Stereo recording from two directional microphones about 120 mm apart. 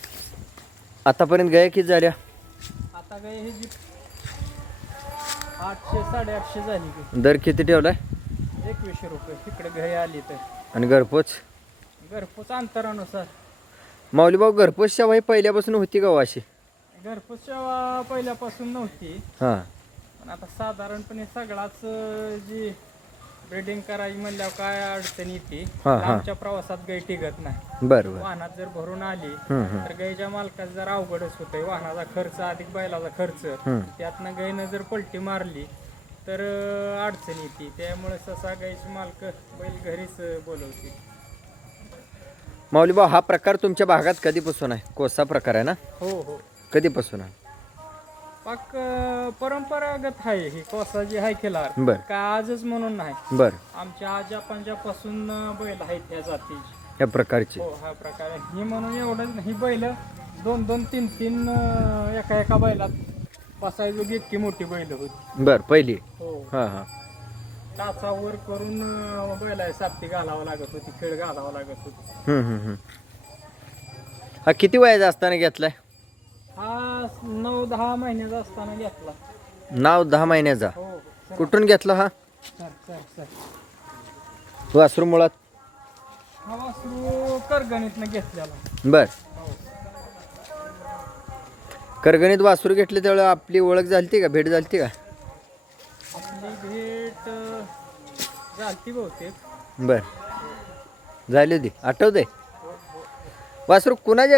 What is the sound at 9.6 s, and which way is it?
Speech, 15° right (ahead or behind).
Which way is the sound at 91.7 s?
10° right (ahead or behind).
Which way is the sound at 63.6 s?
25° right (ahead or behind).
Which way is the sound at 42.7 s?
15° right (ahead or behind).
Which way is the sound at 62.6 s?
45° right (ahead or behind).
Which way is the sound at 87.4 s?
10° right (ahead or behind).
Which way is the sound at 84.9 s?
20° right (ahead or behind).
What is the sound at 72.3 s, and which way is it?
Speech, 15° left (ahead or behind).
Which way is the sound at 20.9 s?
20° right (ahead or behind).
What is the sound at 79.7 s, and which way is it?
Speech, 5° right (ahead or behind).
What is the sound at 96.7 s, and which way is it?
Music, 15° right (ahead or behind).